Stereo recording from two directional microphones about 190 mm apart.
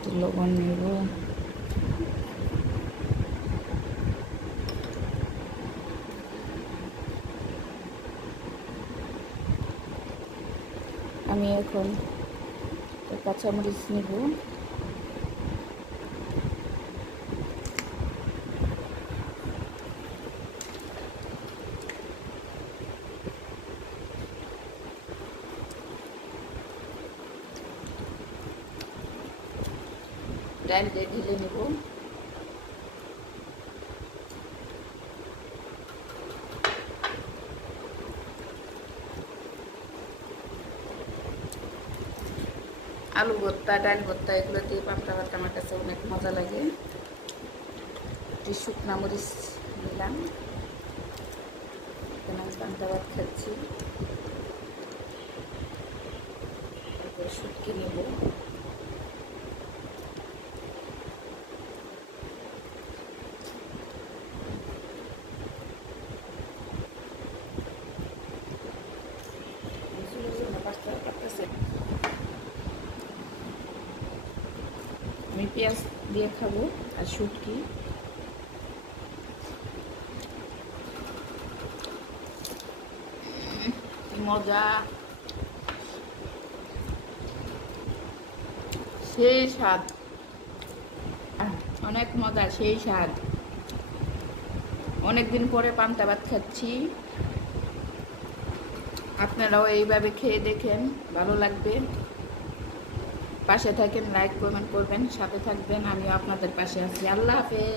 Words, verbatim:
লবণ নেব, আমি এখন কাঁচামরিচ নেব, ডাল দিয়ে ঢেলে নেব, আলু ভর্তা, ডাল ভর্তা এগুলো দিয়ে পান্তা ভাত আমার কাছে অনেক মজা লাগে। একটু শুকনা মরিচ দিলাম, এখানে আমি পান্তা ভাত খাচ্ছি। শুটকি নেব, আমি পেঁয়াজ দিয়ে খাবো আর শুটকি। মজা, সেই স্বাদ, অনেক মজা, সেই স্বাদ। অনেকদিন পরে পান্তা ভাত খাচ্ছি, আপনারাও এইভাবে খেয়ে দেখেন, ভালো লাগবে। পাশে থাকেন, লাইক কমেন্ট করবেন, সাথে থাকবেন, আমিও আপনাদের পাশে আছি। আল্লাহ হাফেজ।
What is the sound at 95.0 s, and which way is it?
A woman's voice, 30° left (ahead or behind).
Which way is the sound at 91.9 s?
30° left (ahead or behind).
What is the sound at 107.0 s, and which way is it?
Speech, 30° left (ahead or behind).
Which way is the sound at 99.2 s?
30° left (ahead or behind).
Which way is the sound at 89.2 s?
25° left (ahead or behind).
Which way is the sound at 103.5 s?
30° left (ahead or behind).